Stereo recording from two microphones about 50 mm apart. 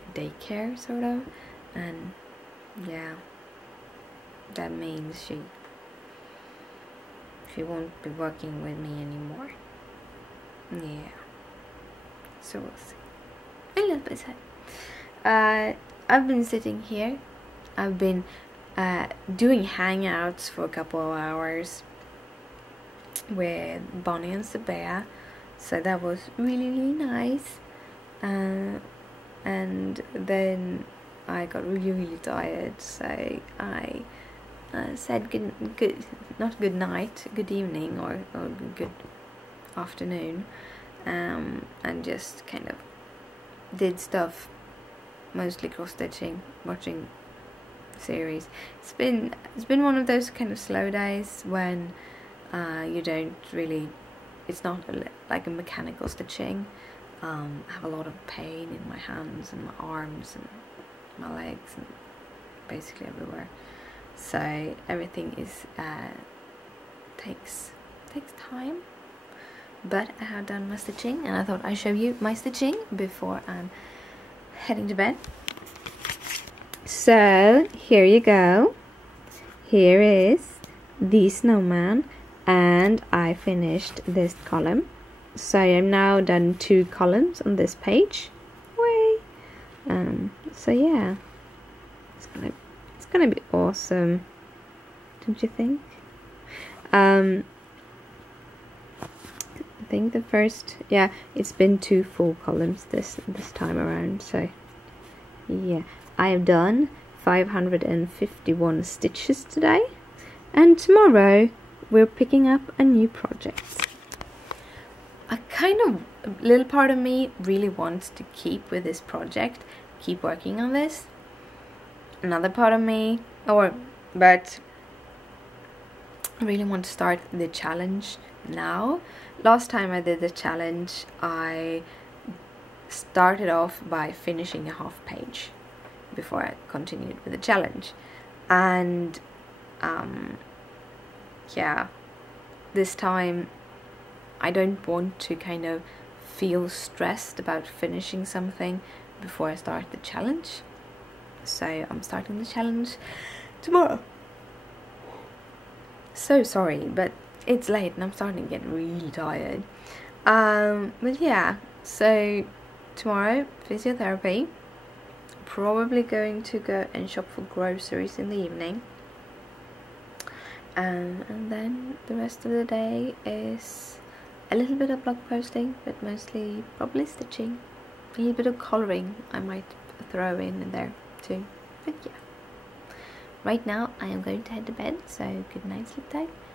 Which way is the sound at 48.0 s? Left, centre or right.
Centre.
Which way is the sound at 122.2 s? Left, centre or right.
Centre.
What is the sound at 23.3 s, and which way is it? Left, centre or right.
Speech, centre.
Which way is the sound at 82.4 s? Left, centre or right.
Centre.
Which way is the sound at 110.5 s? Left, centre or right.
Centre.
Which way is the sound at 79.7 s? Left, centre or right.
Centre.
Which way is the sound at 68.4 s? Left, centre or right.
Centre.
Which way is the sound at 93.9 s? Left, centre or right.
Centre.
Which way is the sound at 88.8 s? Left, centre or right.
Centre.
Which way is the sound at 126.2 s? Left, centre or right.
Centre.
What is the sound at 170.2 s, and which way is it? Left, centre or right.
Speech, centre.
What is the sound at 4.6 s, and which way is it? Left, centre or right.
Speech, centre.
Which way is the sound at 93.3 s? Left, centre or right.
Centre.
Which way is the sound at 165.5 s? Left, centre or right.
Centre.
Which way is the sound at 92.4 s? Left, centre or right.
Right.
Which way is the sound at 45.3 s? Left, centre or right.
Centre.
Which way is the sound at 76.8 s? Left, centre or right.
Centre.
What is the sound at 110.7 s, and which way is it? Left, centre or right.
Speech, centre.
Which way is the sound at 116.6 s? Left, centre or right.
Centre.